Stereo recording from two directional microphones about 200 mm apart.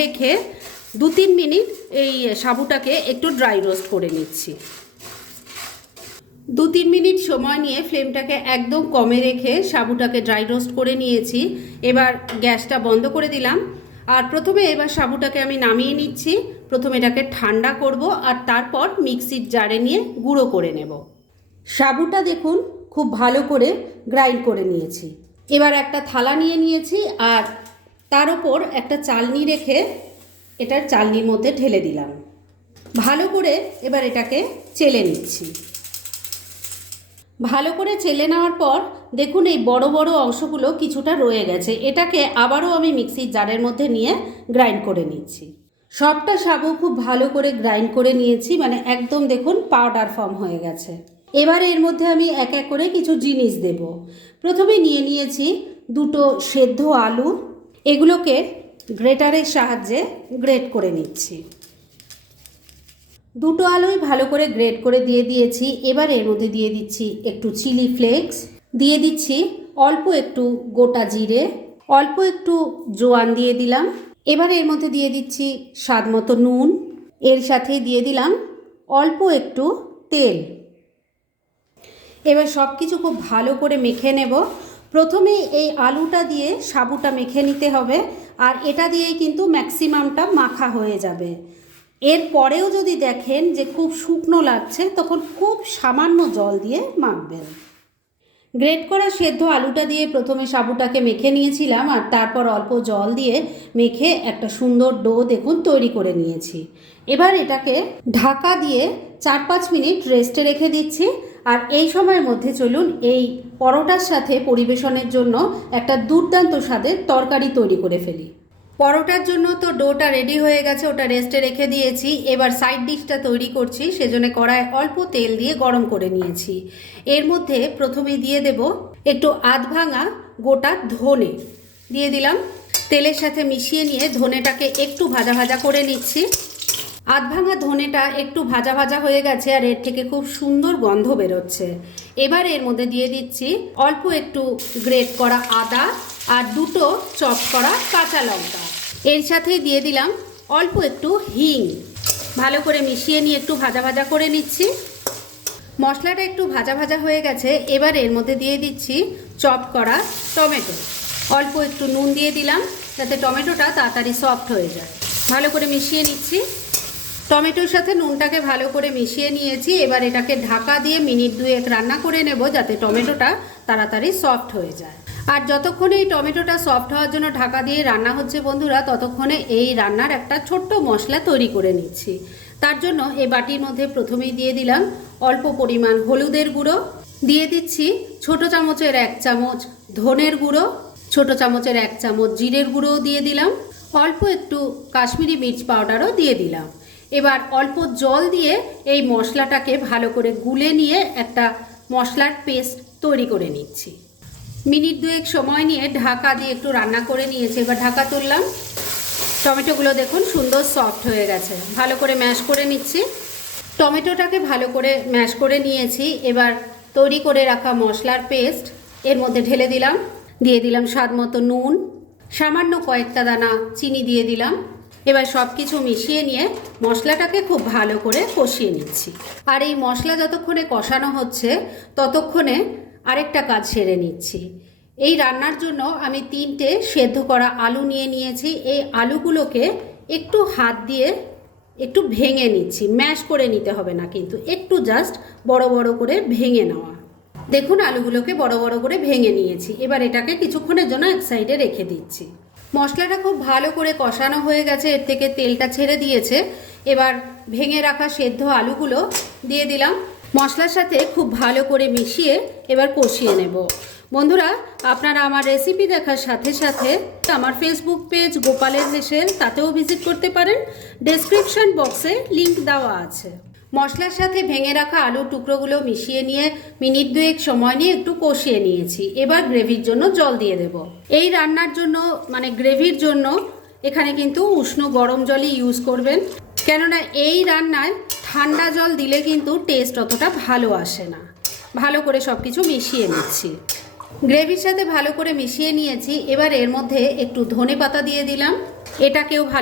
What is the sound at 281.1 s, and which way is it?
A woman's voice, 60° left (ahead or behind).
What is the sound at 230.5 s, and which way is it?
A woman's voice, 40° left (ahead or behind).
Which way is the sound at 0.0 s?
45° left (ahead or behind).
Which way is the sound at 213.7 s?
40° left (ahead or behind).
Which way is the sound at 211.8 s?
55° left (ahead or behind).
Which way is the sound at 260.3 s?
60° left (ahead or behind).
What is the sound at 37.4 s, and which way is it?
A woman's voice, 25° right (ahead or behind).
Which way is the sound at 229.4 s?
40° left (ahead or behind).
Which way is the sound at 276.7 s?
45° left (ahead or behind).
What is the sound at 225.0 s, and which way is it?
A woman's voice, 55° left (ahead or behind).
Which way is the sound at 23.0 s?
20° right (ahead or behind).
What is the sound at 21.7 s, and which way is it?
A woman's voice, 20° right (ahead or behind).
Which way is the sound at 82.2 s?
40° right (ahead or behind).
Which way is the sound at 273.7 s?
40° left (ahead or behind).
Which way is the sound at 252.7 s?
45° left (ahead or behind).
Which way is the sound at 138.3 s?
35° left (ahead or behind).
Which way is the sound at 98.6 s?
25° right (ahead or behind).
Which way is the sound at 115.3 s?
20° right (ahead or behind).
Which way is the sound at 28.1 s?
40° right (ahead or behind).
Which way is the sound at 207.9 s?
40° left (ahead or behind).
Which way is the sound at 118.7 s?
45° left (ahead or behind).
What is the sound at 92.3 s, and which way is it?
A woman's voice, 35° right (ahead or behind).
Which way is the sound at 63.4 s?
15° right (ahead or behind).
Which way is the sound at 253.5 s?
40° left (ahead or behind).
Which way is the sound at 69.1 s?
25° right (ahead or behind).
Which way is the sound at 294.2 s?
45° left (ahead or behind).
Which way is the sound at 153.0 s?
55° left (ahead or behind).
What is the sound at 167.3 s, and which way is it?
A woman's voice, 40° left (ahead or behind).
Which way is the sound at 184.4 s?
45° left (ahead or behind).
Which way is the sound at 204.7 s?
45° left (ahead or behind).